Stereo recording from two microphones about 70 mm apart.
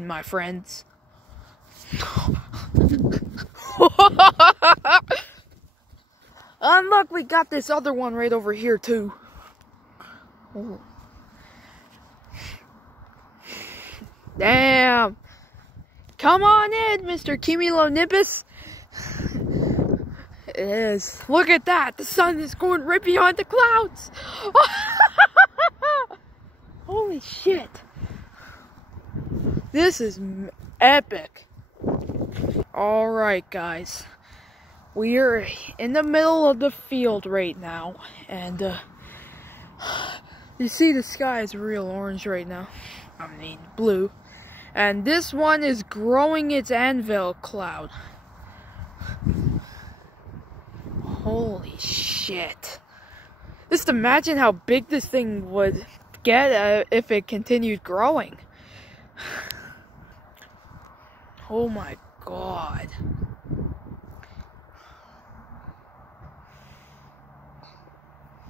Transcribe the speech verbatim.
my friends. And look, we got this other one right over here too. Oh. Damn. Come on in, Mister Cumulonimbus. It is. Look at that. The sun is going right behind the clouds. Holy shit. This is epic. Alright, guys. We are in the middle of the field right now. And, uh, you see the sky is real orange right now. I mean, blue. And this one is growing its anvil cloud. Holy shit. Just imagine how big this thing would get uh, if it continued growing. Oh my god.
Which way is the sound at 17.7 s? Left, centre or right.
Left.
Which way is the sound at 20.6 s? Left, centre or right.
Left.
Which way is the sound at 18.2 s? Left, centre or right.
Right.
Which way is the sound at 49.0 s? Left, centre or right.
Right.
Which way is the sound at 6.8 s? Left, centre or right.
Left.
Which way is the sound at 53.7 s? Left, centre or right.
Centre.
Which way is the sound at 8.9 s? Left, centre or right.
Right.